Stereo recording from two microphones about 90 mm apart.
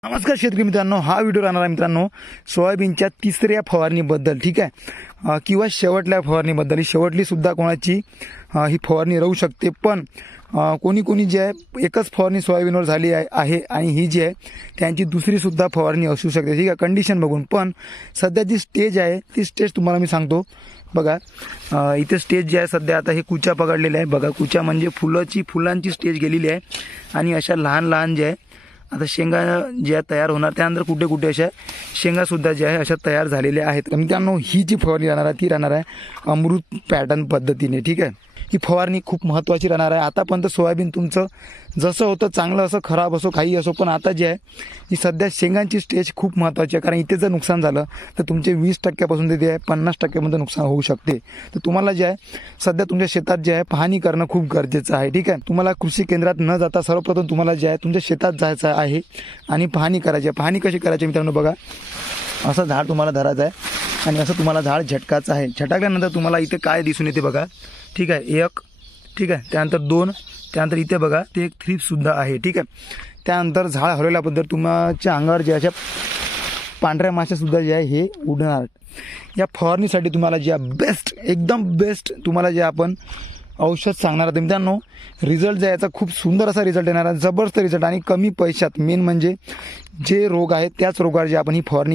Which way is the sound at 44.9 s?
45° right (ahead or behind).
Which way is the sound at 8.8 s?
60° right (ahead or behind).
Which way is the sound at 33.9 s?
70° right (ahead or behind).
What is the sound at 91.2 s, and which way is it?
Speech, 30° right (ahead or behind).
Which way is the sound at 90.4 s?
85° right.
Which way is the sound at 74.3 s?
10° right (ahead or behind).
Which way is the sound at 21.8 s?
25° right (ahead or behind).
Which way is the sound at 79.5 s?
60° right (ahead or behind).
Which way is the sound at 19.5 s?
55° right (ahead or behind).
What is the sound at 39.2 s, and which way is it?
Speech, 80° right.